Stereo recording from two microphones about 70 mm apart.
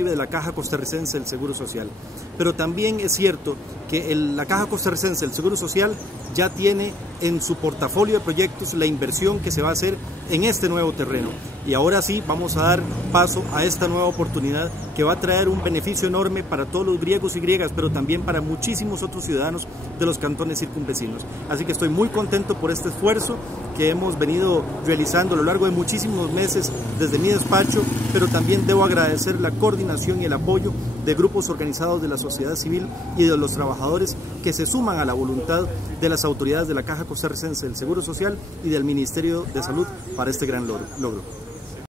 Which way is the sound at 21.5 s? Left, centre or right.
Right.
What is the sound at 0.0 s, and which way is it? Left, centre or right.
Speech, right.